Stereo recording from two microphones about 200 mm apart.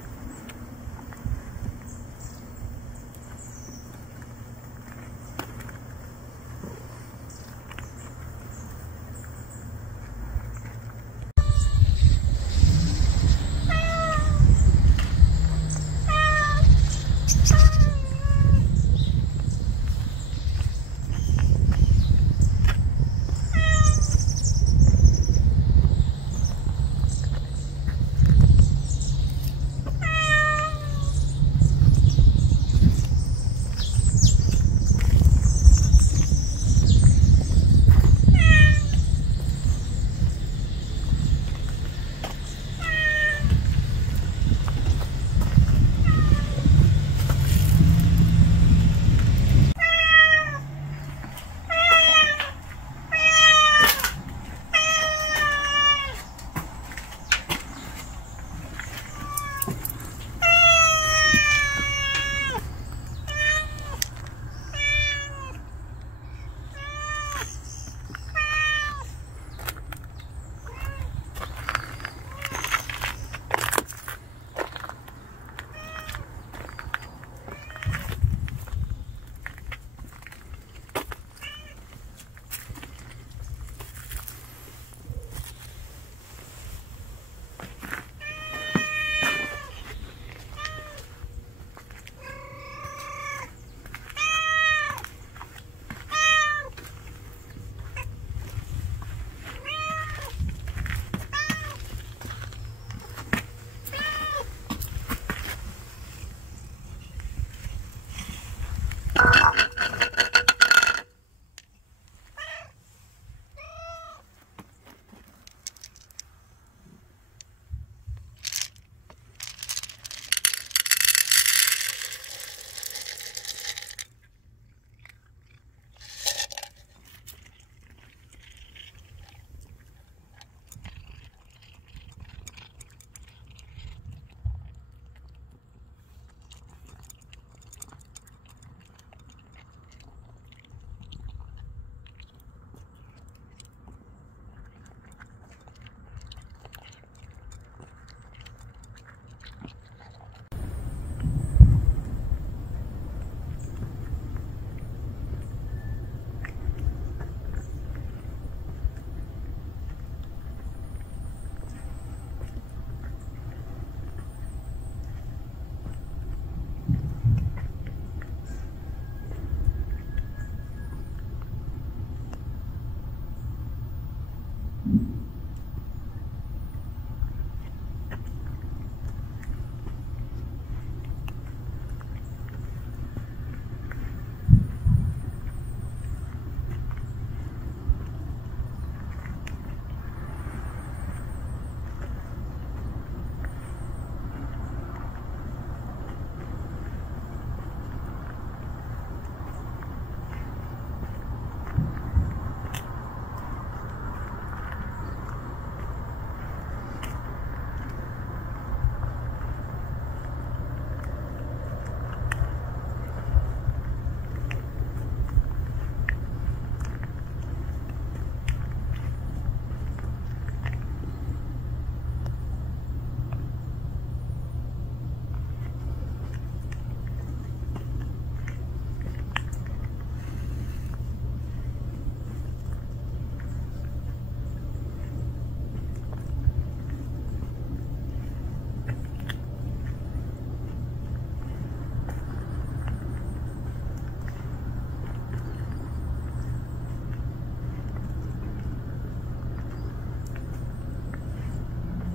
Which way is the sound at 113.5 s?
20° left (ahead or behind).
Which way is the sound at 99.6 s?
5° right (ahead or behind).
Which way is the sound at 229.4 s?
5° right (ahead or behind).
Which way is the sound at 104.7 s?
25° right (ahead or behind).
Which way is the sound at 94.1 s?
Centre (ahead or behind).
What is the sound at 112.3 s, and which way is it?
Cat, 10° left (ahead or behind).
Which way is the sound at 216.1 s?
Centre (ahead or behind).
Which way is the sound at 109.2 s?
30° left (ahead or behind).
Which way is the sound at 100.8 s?
5° right (ahead or behind).